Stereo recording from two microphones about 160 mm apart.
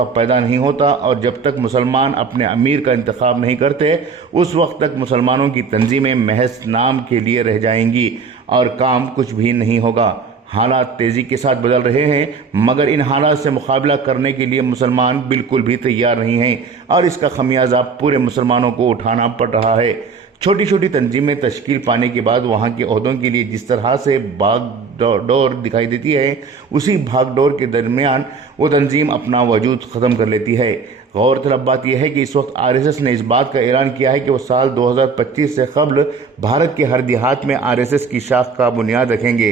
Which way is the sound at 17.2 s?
35° right (ahead or behind).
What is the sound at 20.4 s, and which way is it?
A man's voice, 35° right (ahead or behind).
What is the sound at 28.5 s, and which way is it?
A man's voice, 20° right (ahead or behind).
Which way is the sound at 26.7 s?
25° right (ahead or behind).